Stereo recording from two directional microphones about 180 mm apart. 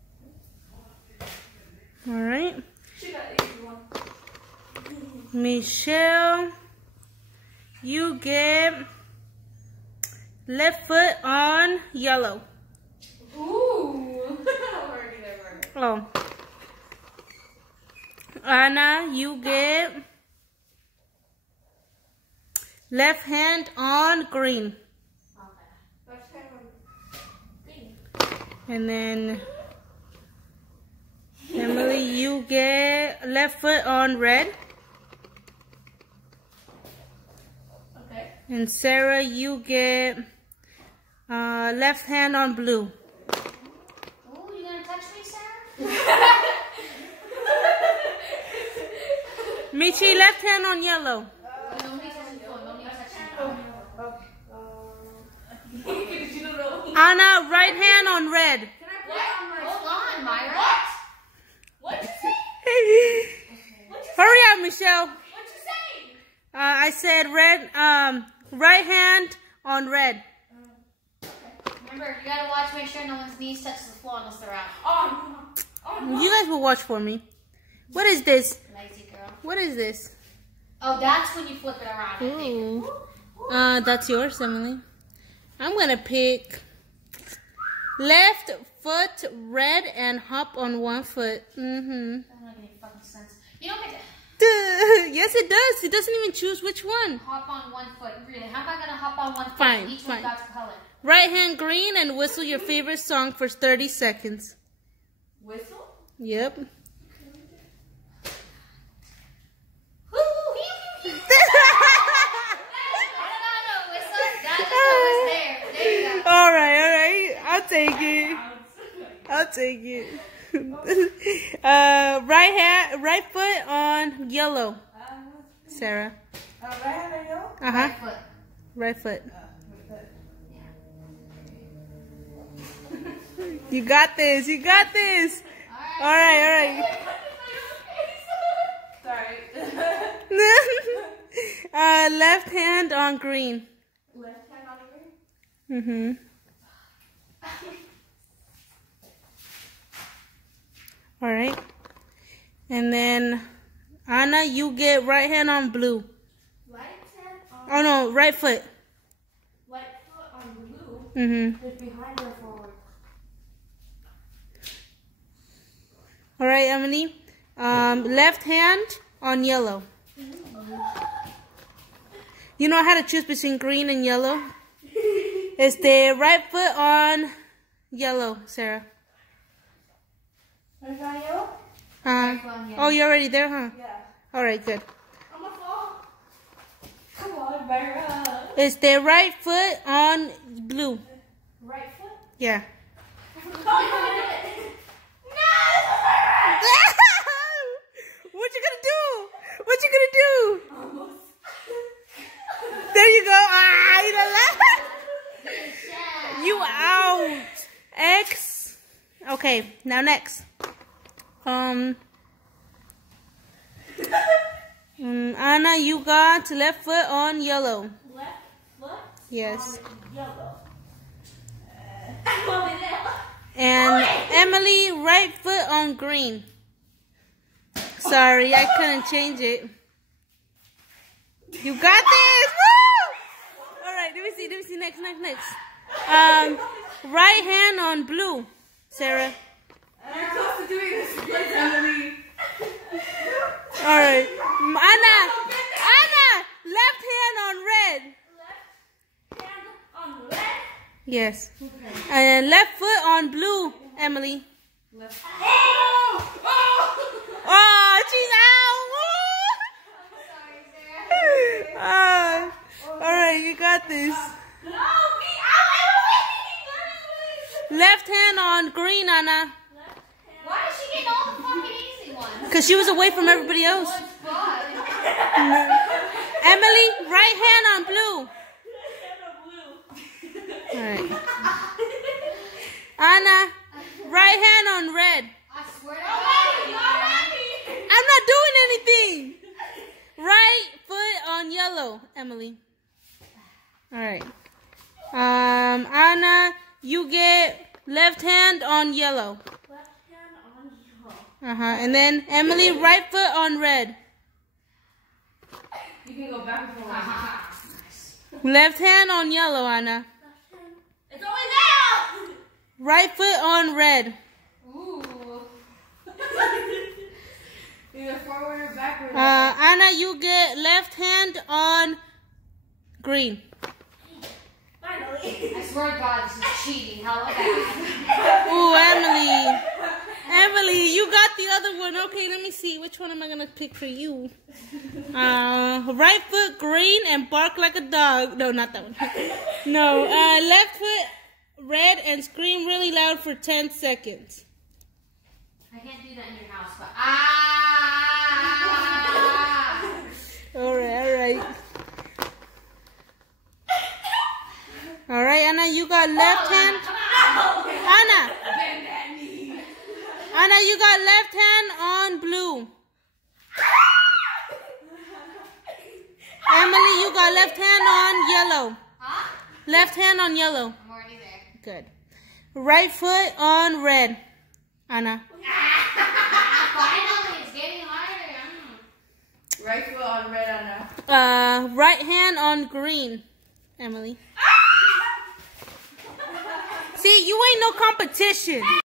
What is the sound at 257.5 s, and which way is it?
Child singing, 20° right (ahead or behind).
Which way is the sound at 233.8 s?
10° right (ahead or behind).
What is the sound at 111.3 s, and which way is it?
Laughter, 15° right (ahead or behind).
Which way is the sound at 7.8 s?
10° right (ahead or behind).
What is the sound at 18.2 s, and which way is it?
Speech, 10° right (ahead or behind).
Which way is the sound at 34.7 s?
5° left (ahead or behind).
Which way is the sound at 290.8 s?
20° right (ahead or behind).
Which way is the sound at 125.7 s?
15° right (ahead or behind).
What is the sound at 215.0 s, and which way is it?
A woman's voice, 15° right (ahead or behind).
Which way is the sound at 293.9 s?
20° right (ahead or behind).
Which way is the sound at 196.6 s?
15° right (ahead or behind).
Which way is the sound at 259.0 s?
30° right (ahead or behind).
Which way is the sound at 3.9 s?
Centre (ahead or behind).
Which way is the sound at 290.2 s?
20° right (ahead or behind).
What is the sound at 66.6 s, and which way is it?
Speech, 10° right (ahead or behind).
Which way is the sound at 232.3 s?
15° right (ahead or behind).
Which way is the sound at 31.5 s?
10° right (ahead or behind).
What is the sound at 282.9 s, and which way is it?
Child singing, 20° right (ahead or behind).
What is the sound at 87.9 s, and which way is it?
A woman's voice, 20° right (ahead or behind).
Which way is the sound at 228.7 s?
15° right (ahead or behind).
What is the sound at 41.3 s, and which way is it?
Speech, 10° right (ahead or behind).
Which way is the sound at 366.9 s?
25° right (ahead or behind).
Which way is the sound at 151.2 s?
10° right (ahead or behind).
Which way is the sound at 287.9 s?
20° right (ahead or behind).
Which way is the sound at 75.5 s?
20° right (ahead or behind).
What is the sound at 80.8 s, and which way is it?
A woman's voice, 10° left (ahead or behind).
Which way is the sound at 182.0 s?
15° right (ahead or behind).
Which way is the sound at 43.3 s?
5° left (ahead or behind).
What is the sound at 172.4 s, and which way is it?
A woman's voice, 15° right (ahead or behind).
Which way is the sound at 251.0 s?
15° right (ahead or behind).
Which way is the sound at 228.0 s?
15° right (ahead or behind).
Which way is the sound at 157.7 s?
15° right (ahead or behind).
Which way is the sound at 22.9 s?
10° right (ahead or behind).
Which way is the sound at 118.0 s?
10° right (ahead or behind).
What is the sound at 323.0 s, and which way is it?
Speech, 25° right (ahead or behind).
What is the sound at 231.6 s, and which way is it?
A woman's voice, 15° right (ahead or behind).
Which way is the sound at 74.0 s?
5° left (ahead or behind).